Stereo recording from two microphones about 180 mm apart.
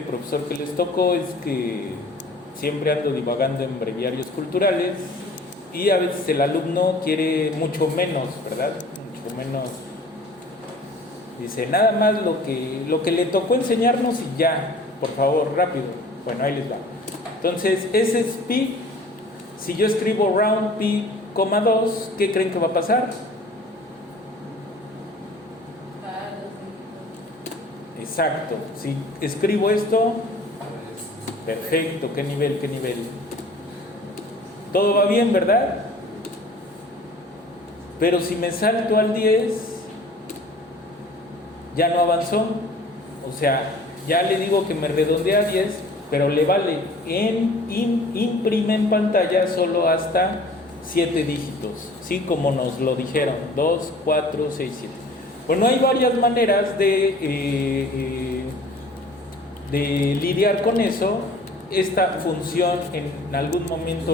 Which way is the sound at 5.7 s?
55° left (ahead or behind).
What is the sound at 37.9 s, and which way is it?
A man's voice, 55° left (ahead or behind).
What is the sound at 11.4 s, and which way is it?
A man's voice, 55° left (ahead or behind).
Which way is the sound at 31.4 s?
55° left (ahead or behind).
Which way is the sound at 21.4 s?
55° left (ahead or behind).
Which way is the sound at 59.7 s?
55° left (ahead or behind).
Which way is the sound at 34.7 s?
55° left (ahead or behind).